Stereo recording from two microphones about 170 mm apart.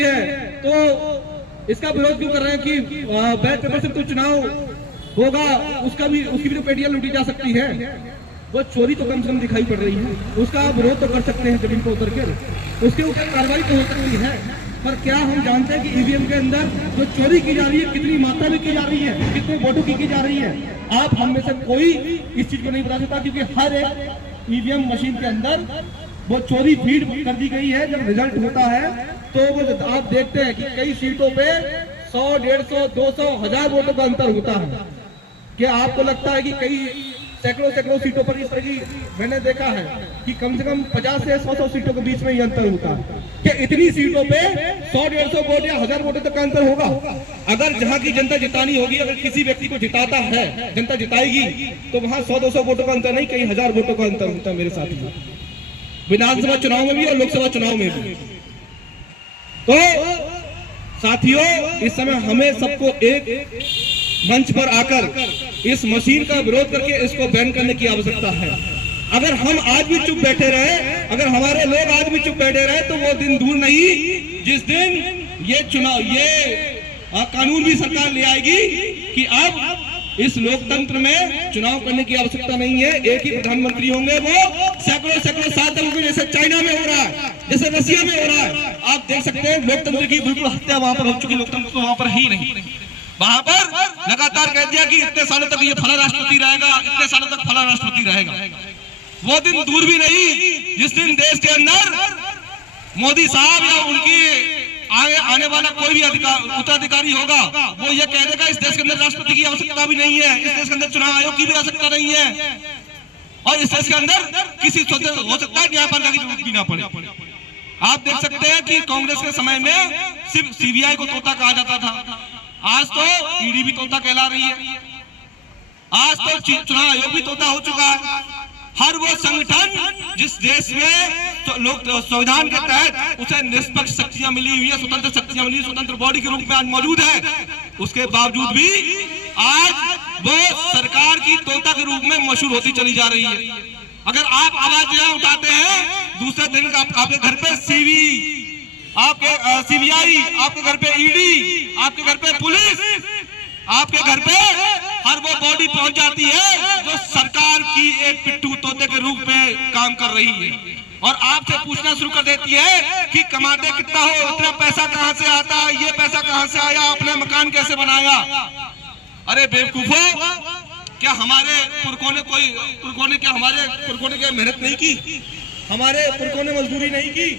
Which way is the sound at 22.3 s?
65° right (ahead or behind).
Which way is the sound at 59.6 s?
60° right (ahead or behind).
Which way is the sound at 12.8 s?
70° right (ahead or behind).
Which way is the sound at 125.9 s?
40° right (ahead or behind).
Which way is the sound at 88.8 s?
55° right (ahead or behind).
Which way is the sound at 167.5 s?
35° right (ahead or behind).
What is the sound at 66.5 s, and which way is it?
A man's voice, 60° right (ahead or behind).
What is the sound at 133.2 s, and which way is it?
A man's voice, 45° right (ahead or behind).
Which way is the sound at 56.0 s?
60° right (ahead or behind).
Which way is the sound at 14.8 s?
70° right (ahead or behind).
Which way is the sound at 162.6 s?
35° right (ahead or behind).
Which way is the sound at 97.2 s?
40° right (ahead or behind).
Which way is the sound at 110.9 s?
40° right (ahead or behind).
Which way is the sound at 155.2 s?
40° right (ahead or behind).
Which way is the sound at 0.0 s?
70° right (ahead or behind).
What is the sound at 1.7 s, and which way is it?
A man's voice, 70° right (ahead or behind).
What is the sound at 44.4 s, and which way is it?
A man's voice, 90° right.